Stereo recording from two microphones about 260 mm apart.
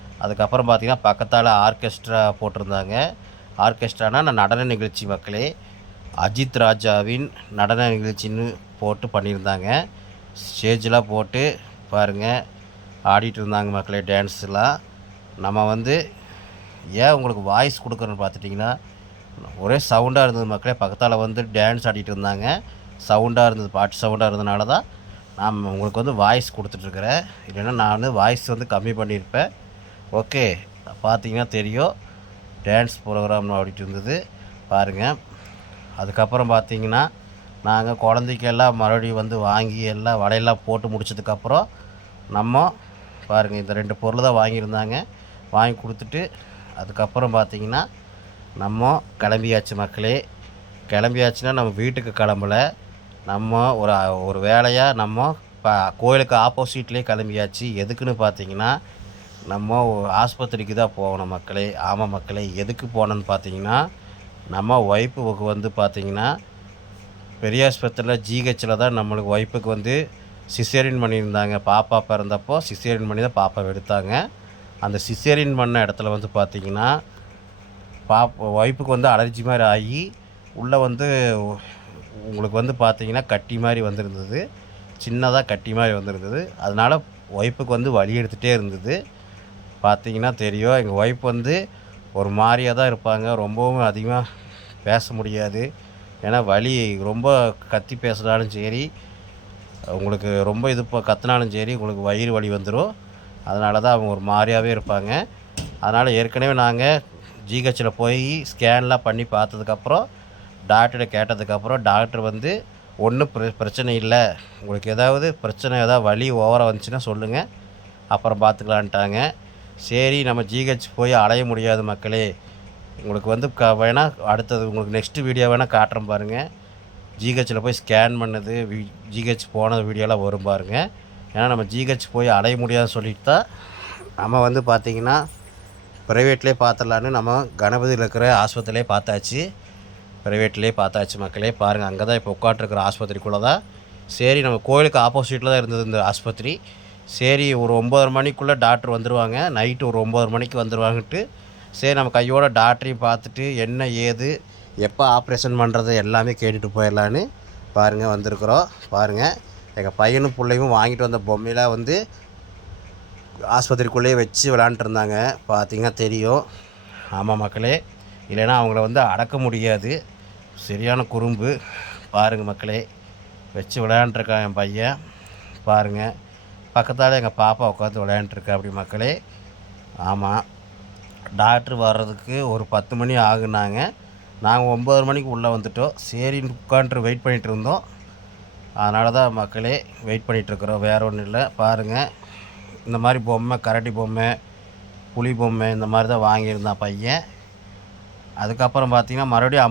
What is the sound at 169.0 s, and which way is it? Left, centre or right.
Speech, right.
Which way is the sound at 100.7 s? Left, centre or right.
Right.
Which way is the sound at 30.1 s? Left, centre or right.
Right.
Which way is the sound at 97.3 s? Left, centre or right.
Right.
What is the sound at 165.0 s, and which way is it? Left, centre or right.
Speech, centre.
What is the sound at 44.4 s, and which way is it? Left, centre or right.
Speech, centre.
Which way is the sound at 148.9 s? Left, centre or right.
Right.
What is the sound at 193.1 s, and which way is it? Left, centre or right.
Speech, right.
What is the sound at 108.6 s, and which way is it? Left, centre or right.
Speech, centre.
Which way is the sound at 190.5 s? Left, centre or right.
Right.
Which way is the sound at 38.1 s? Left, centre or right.
Centre.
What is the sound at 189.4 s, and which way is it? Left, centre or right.
Speech, right.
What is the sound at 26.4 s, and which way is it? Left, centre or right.
Speech, centre.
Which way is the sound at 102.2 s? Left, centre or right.
Centre.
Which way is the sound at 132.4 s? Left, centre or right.
Centre.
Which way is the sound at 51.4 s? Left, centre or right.
Right.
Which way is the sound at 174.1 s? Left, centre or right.
Right.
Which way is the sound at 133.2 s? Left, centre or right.
Centre.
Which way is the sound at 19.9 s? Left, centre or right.
Centre.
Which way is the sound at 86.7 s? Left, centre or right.
Centre.